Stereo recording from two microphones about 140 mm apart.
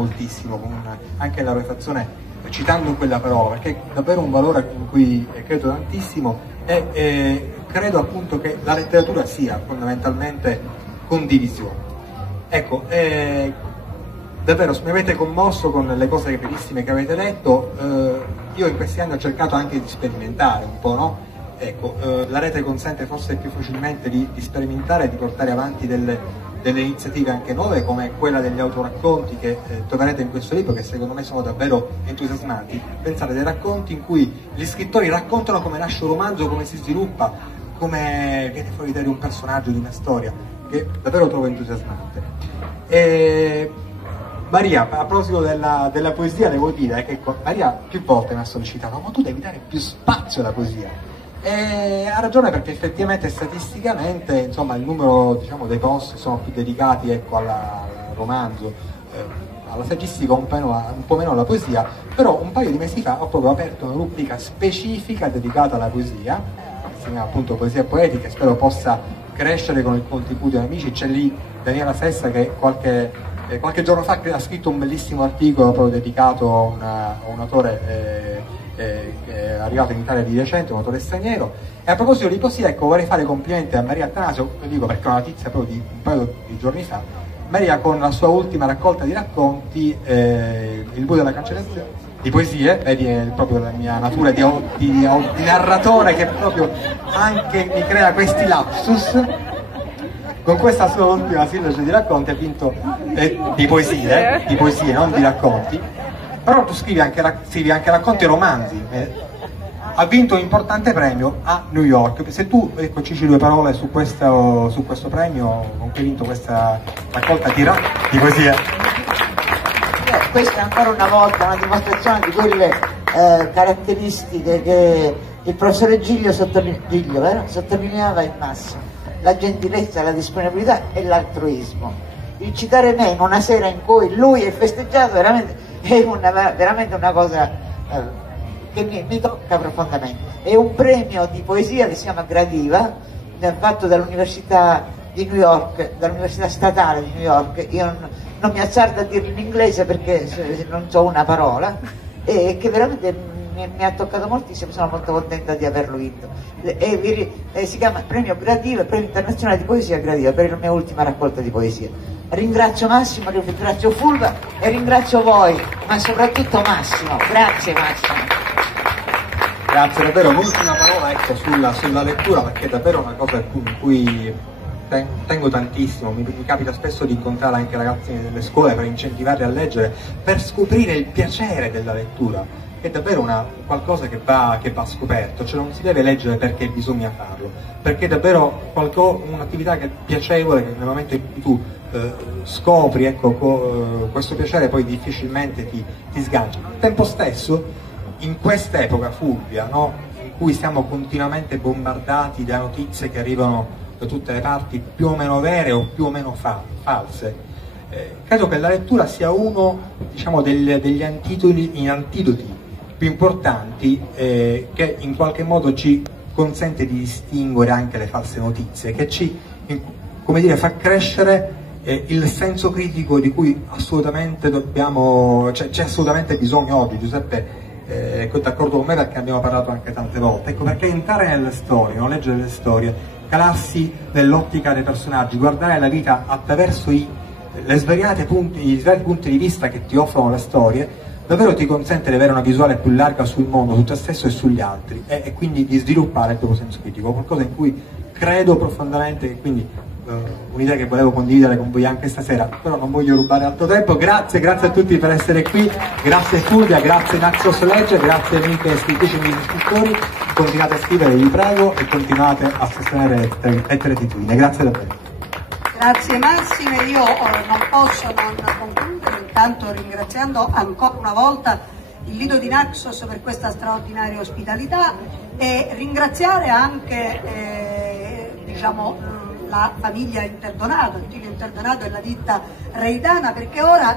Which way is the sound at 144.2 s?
30° left (ahead or behind).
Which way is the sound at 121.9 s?
25° left (ahead or behind).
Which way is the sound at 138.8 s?
30° left (ahead or behind).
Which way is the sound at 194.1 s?
45° left (ahead or behind).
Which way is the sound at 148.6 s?
30° left (ahead or behind).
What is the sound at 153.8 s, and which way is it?
A woman's voice, 30° left (ahead or behind).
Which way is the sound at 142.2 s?
25° left (ahead or behind).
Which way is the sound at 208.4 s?
Centre (ahead or behind).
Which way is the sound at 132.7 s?
30° left (ahead or behind).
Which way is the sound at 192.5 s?
50° left (ahead or behind).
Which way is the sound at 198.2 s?
Centre (ahead or behind).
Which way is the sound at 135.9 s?
30° left (ahead or behind).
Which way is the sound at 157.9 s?
20° left (ahead or behind).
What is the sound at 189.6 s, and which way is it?
A man's voice, 45° left (ahead or behind).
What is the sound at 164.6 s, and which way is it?
A man's voice, 30° left (ahead or behind).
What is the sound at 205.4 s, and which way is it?
A man's voice, centre (ahead or behind).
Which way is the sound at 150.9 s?
30° left (ahead or behind).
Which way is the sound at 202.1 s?
Centre (ahead or behind).